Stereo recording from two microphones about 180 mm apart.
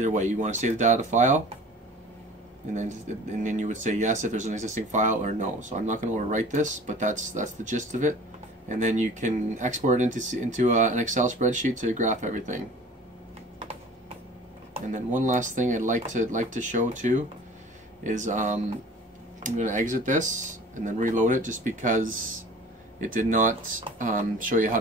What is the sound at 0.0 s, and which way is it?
Speech, 40° right (ahead or behind).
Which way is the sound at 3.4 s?
45° right (ahead or behind).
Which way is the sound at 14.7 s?
45° right (ahead or behind).